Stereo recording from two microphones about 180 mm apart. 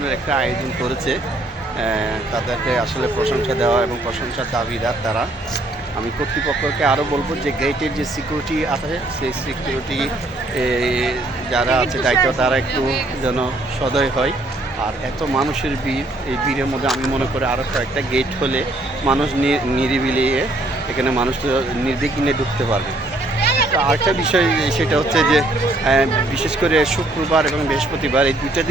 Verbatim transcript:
একটা আয়োজন করেছে, তাদেরকে আসলে প্রশংসা দেওয়া এবং প্রশংসার দাবিদার তারা। আমি কর্তৃপক্ষকে আরও বলবো যে গেটের যে সিকিউরিটি আছে সেই সিকিউরিটি যারা আছে দায়িত্ব তারা একটু যেন সদয় হয়। আর এত মানুষের ভিড়, এই ভিড়ের মধ্যে আমি মনে করি আরও কয়েকটা গেট হলে মানুষ নিরিবিলিয়ে এখানে মানুষ নির্বিঘ্নে ঢুকতে পারবে। তো আরেকটা বিষয় সেটা হচ্ছে যে বিশেষ করে শুক্রবার এবং বৃহস্পতিবার এই দুইটা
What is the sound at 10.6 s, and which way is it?
Speech, 5° right (ahead or behind).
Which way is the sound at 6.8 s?
5° right (ahead or behind).